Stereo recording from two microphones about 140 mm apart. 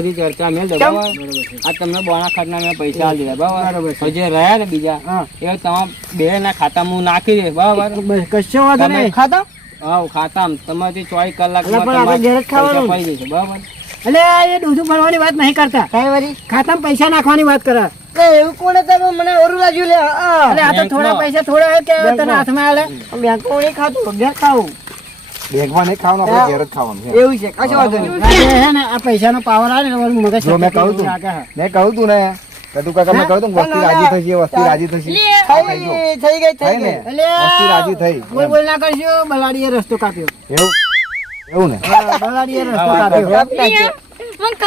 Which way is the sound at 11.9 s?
Centre (ahead or behind).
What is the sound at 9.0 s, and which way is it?
Speech, 5° right (ahead or behind).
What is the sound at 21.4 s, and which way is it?
Speech, 5° right (ahead or behind).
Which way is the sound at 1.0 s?
90° right.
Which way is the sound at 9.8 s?
30° right (ahead or behind).